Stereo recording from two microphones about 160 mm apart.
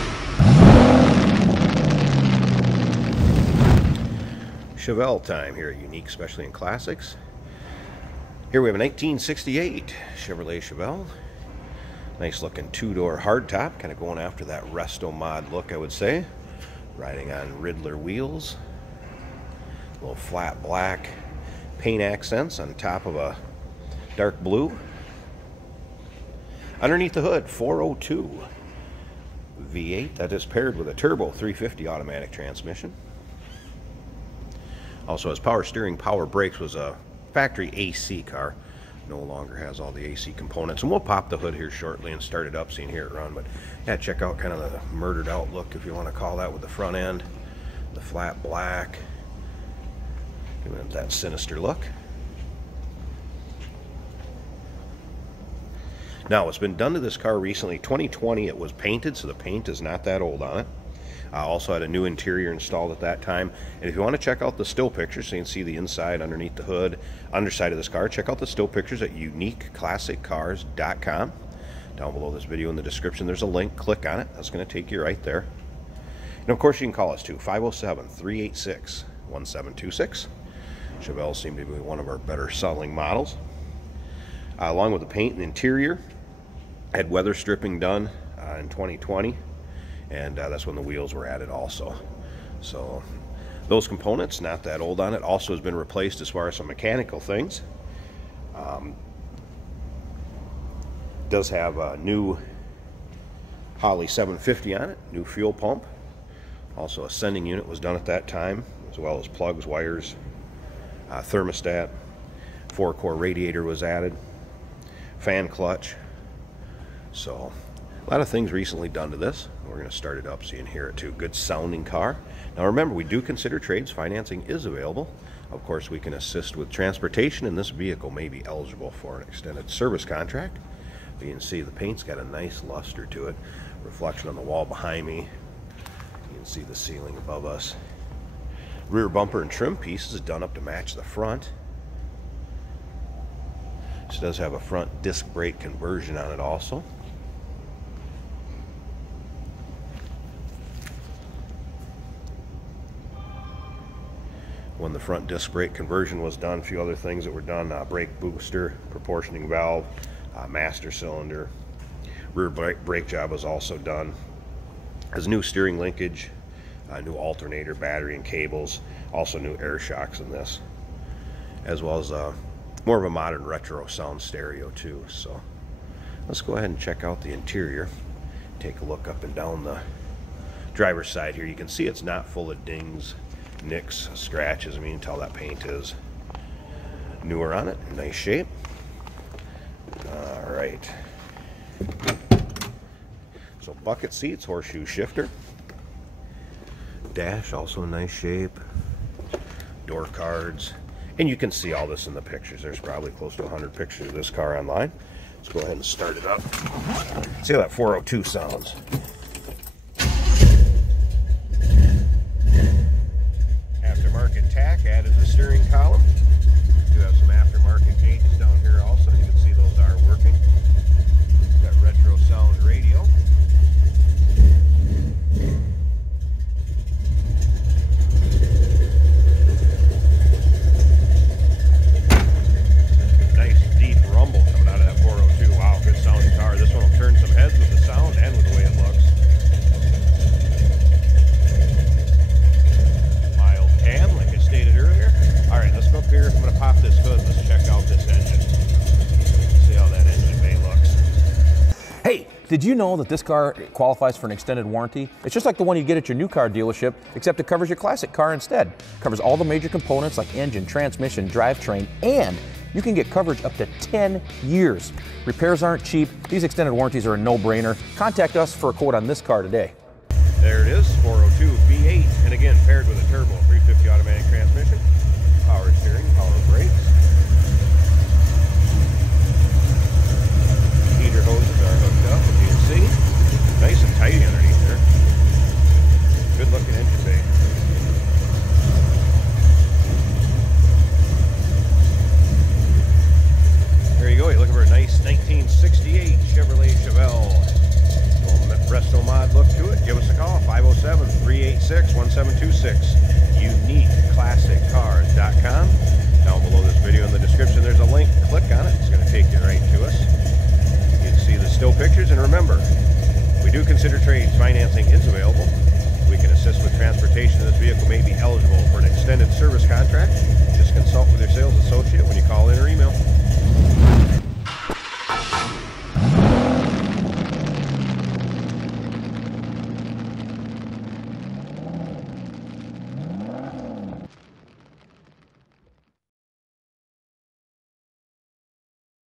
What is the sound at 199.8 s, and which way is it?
Speech, centre (ahead or behind).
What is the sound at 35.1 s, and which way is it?
Speech, centre (ahead or behind).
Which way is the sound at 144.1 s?
Centre (ahead or behind).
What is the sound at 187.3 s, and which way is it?
Speech, 5° right (ahead or behind).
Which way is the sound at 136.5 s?
10° right (ahead or behind).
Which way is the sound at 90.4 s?
5° right (ahead or behind).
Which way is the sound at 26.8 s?
5° right (ahead or behind).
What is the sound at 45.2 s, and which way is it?
Speech, centre (ahead or behind).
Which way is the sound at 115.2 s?
5° right (ahead or behind).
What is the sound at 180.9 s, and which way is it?
Speech, 5° right (ahead or behind).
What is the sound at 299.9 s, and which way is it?
Vehicle, 5° right (ahead or behind).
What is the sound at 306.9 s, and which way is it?
Vehicle, centre (ahead or behind).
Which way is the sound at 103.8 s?
30° right (ahead or behind).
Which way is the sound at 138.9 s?
5° right (ahead or behind).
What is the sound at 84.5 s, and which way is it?
Speech, 10° right (ahead or behind).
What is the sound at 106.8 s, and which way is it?
Speech, 5° right (ahead or behind).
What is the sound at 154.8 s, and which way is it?
Speech, centre (ahead or behind).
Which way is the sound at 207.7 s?
5° left (ahead or behind).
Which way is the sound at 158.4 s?
15° right (ahead or behind).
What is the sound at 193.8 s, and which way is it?
Speech, 20° right (ahead or behind).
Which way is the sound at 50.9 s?
10° right (ahead or behind).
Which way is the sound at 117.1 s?
Centre (ahead or behind).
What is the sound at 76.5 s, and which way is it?
Speech, 5° right (ahead or behind).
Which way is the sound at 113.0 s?
10° right (ahead or behind).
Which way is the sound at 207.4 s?
20° left (ahead or behind).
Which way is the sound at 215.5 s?
5° right (ahead or behind).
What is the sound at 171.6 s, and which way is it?
Speech, 5° right (ahead or behind).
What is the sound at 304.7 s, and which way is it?
Music, 10° right (ahead or behind).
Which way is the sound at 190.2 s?
20° right (ahead or behind).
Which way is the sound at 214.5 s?
Centre (ahead or behind).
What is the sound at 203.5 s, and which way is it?
Speech, 10° right (ahead or behind).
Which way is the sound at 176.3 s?
10° right (ahead or behind).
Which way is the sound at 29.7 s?
5° right (ahead or behind).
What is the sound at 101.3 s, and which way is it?
Speech, 20° right (ahead or behind).